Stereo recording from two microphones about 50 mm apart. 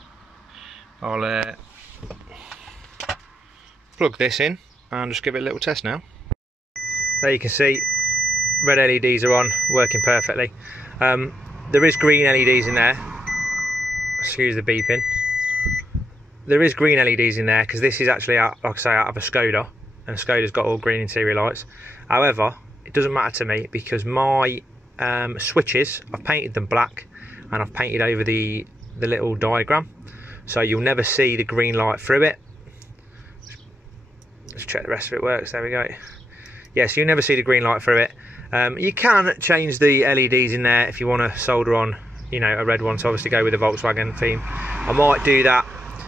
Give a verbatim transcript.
I'll uh, plug this in and just give it a little test now. There you can see red L E Ds are on, working perfectly. Um, there is green L E Ds in there. Excuse the beeping. There is green L E Ds in there because this is actually out, like I say, out of a Skoda, and Skoda's got all green interior lights. However, it doesn't matter to me because my um, switches, I've painted them black and I've painted over the the little diagram, so you'll never see the green light through it. Let's check the rest of it works. There we go. Yes, yeah, so you'll never see the green light through it. Um, you can change the L E Ds in there if you want to solder on, you know, a red one to obviously go with the Volkswagen theme. I might do that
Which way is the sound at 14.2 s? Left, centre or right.
Right.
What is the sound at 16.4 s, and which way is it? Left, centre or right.
Speech, right.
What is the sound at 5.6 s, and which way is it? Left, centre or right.
Speech, centre.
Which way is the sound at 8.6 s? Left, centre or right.
Right.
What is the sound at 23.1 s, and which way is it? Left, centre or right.
Speech, right.